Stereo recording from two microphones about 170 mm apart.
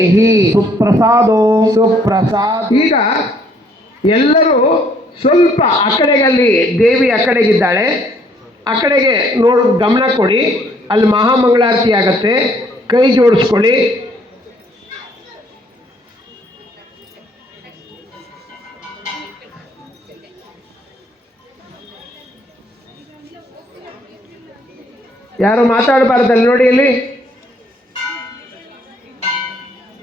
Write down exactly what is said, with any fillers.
ಸುಪ್ರಸಾದೋ ಸುಪ್ರಸಾದ್. ಈಗ ಎಲ್ಲರೂ ಸ್ವಲ್ಪ ಆ ಕಡೆಗಲ್ಲಿ ದೇವಿ ಆ ಕಡೆಗಿದ್ದಾಳೆ, ಆ ಕಡೆಗೆ ನೋಡ್ ಗಮನ ಕೊಡಿ. ಅಲ್ಲಿ ಮಹಾಮಂಗಳಾರತಿ ಆಗತ್ತೆ, ಕೈ ಜೋಡಿಸ್ಕೊಳ್ಳಿ. ಯಾರು ಮಾತಾಡಬಾರ್ದಲ್ಲಿ ನೋಡಿ ಅಲ್ಲಿ.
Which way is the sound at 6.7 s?
Centre (ahead or behind).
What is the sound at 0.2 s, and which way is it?
Speech, 15° right (ahead or behind).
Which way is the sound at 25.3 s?
5° left (ahead or behind).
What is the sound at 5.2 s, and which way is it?
A man's voice, 35° left (ahead or behind).